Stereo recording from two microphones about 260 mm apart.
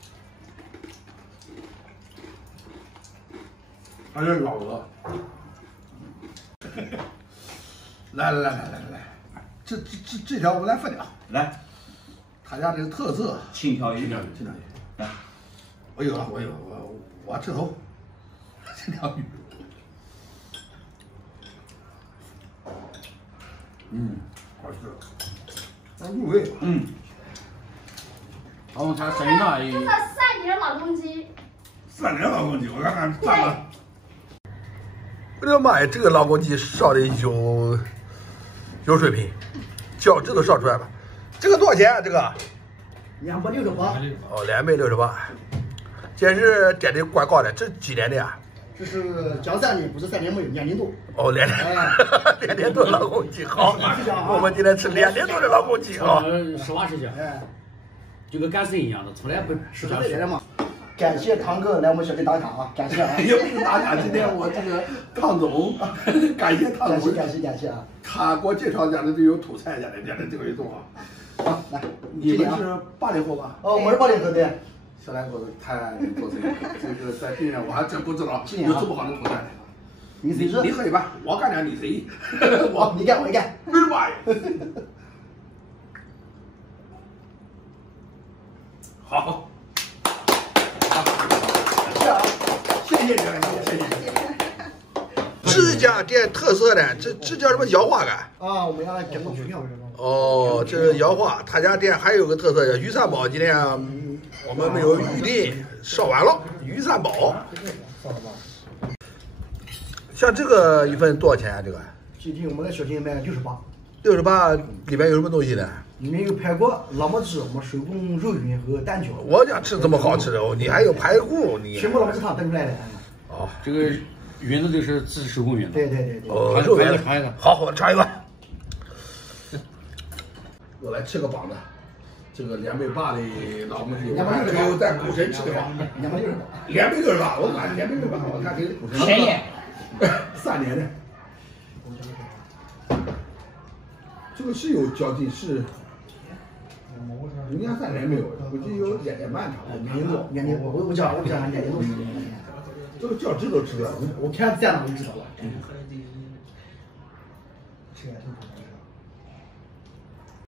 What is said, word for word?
而且老了。来来来来来来，这这这这条我来分了。来，他家这个特色青条鱼，青条鱼，青条鱼。来，我有了，我有，我我吃头，青条鱼。嗯，好吃，它入味。嗯。然后它身上也。这是三年老公鸡。三年老公鸡，我看看咋了。我的妈呀，这个老公鸡烧的有有水平，脚趾都烧出来了。这个多少钱啊？这个两百六十八。哦，两百六十八。这是摘的怪高的，这几年的呀？这是交三年，不是三年没有，两年多。哦，两年，两年多老公鸡好。我们今天吃两年多的老公鸡啊。实话实讲，哎，就跟干生一样的，从来不吃这些的嘛。感谢康哥来我们小区打卡啊！感谢啊！也不是打卡，今天我这个康总，感谢康总，感谢感谢啊！他给我介绍家的这有土菜家的家的这个一种啊。好，来，你们是八零后吧？哦，我是八零后的。小两口子太做生意，这个在病院我还真不知道有这么好的土菜。你谁是？你喝一半，我干点你谁？我你干我干。没什么呀。好。谢谢谢谢。这家店特色的，这这叫什么摇花干？啊，我们要给我票哦，这是摇花。他家店还有个特色叫鱼三宝，今天我们没有预定，烧完了鱼三宝。像这个一份多少钱啊？这个？今天我们在小区卖六十八。六十八里面有什么东西呢？里面有排骨、老母鸡、我们手工肉云和蛋饺。我想吃这么好吃的哦，你还有排骨，你全部老母鸡汤炖出来的。哦，这个云子就是自己手工云的。对对对对。哦，肉云尝一个。好，我尝一个。我来吃个膀子，这个两百八的老母鸡，我看只有在股神吃的吧？两百六十八。两百六十八，我看两百六十八，我看给股神。便宜。三年的。这个是有交际是，应该三年没有，估计有两年半差不多。两年多，两年我我我讲我讲两年多时间。这个脚趾都吃掉了，我看这样我就知道了。嗯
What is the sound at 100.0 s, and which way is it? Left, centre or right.
A man's voice, centre.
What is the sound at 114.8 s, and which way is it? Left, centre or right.
A man's voice, centre.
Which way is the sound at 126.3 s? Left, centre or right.
Centre.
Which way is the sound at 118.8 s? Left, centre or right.
Centre.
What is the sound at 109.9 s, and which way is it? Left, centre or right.
A man's voice, centre.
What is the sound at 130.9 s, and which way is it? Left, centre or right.
A man's voice, centre.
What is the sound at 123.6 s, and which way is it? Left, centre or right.
Speech, left.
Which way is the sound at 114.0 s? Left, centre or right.
Centre.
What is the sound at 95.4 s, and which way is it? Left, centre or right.
A man's voice, centre.